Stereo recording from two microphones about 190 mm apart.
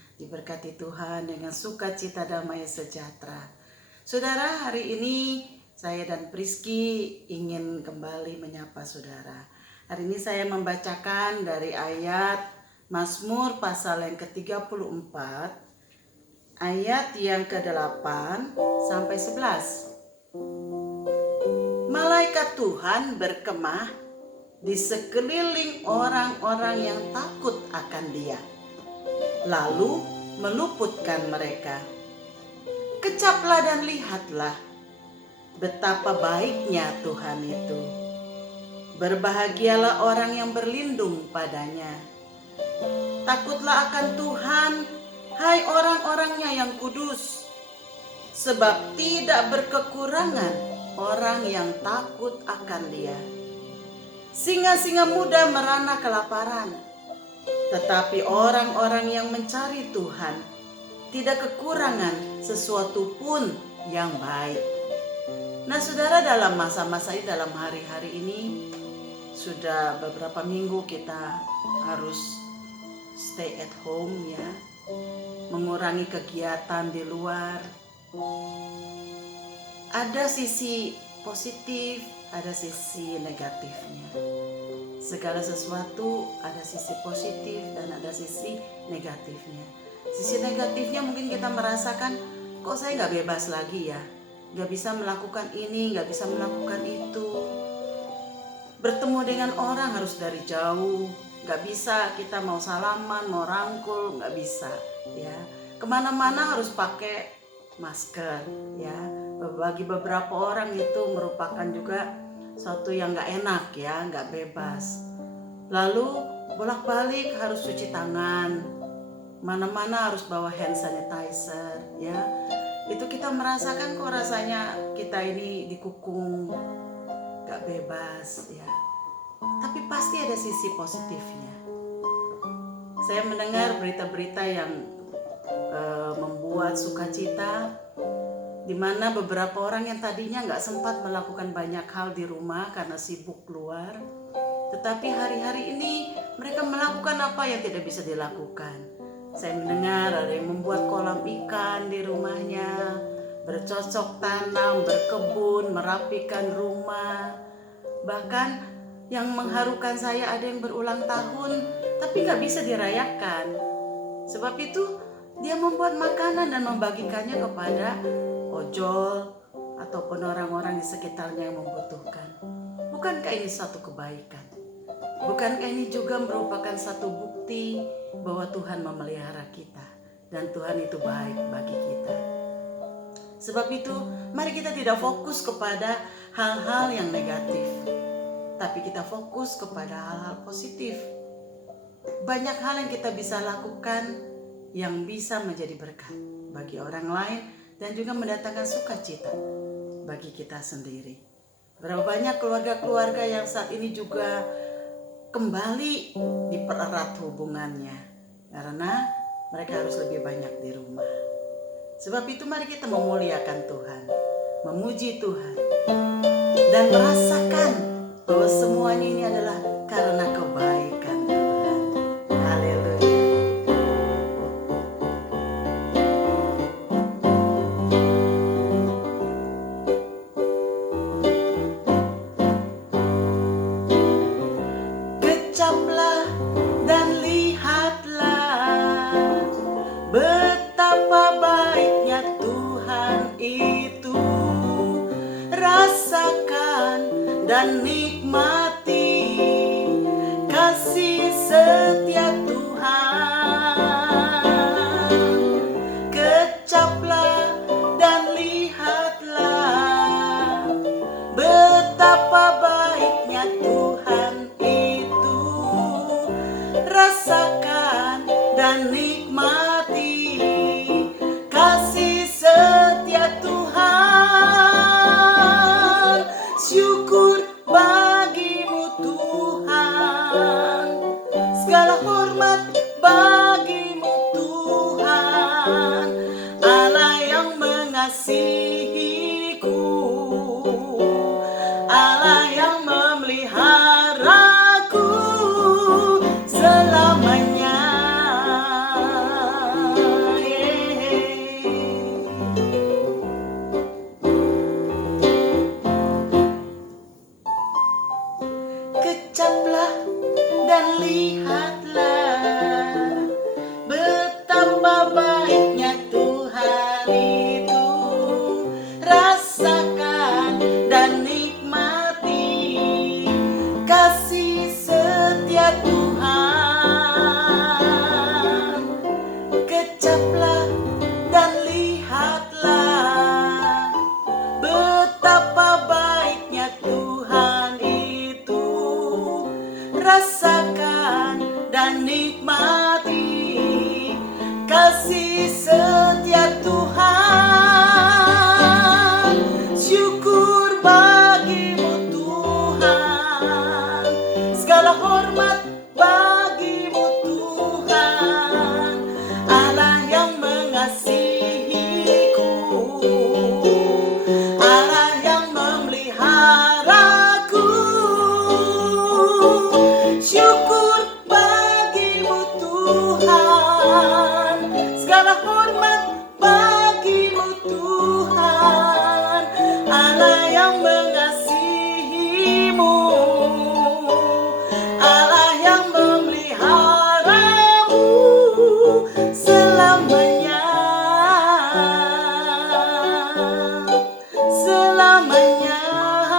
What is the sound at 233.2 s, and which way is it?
Music, 30° left (ahead or behind).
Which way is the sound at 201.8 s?
10° right (ahead or behind).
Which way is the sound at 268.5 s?
10° right (ahead or behind).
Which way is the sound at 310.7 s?
5° right (ahead or behind).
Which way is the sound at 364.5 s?
10° right (ahead or behind).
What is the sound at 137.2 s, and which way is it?
A woman's voice, 10° right (ahead or behind).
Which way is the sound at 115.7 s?
10° right (ahead or behind).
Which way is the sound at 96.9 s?
35° left (ahead or behind).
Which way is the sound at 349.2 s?
35° left (ahead or behind).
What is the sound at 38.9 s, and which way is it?
A man's voice, 10° right (ahead or behind).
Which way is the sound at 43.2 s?
10° right (ahead or behind).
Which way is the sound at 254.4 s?
35° left (ahead or behind).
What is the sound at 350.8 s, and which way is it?
Music, 15° right (ahead or behind).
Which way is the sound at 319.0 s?
5° right (ahead or behind).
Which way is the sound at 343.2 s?
35° left (ahead or behind).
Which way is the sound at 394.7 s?
10° right (ahead or behind).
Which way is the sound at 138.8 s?
10° right (ahead or behind).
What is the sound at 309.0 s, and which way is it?
Music, 10° right (ahead or behind).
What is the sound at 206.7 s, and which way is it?
Speech, 10° right (ahead or behind).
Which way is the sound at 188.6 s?
10° right (ahead or behind).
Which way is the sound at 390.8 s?
10° right (ahead or behind).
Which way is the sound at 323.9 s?
15° right (ahead or behind).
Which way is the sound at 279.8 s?
10° right (ahead or behind).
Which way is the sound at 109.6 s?
10° right (ahead or behind).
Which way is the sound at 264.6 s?
35° left (ahead or behind).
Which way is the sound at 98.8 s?
10° right (ahead or behind).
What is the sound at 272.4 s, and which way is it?
Music, 10° right (ahead or behind).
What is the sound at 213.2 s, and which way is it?
A woman's voice, 10° right (ahead or behind).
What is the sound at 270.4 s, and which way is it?
Music, 35° left (ahead or behind).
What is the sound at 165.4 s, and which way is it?
A woman's voice, 10° right (ahead or behind).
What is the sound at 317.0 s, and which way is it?
Music, 35° left (ahead or behind).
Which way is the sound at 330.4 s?
10° right (ahead or behind).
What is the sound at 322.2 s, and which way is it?
Music, 25° left (ahead or behind).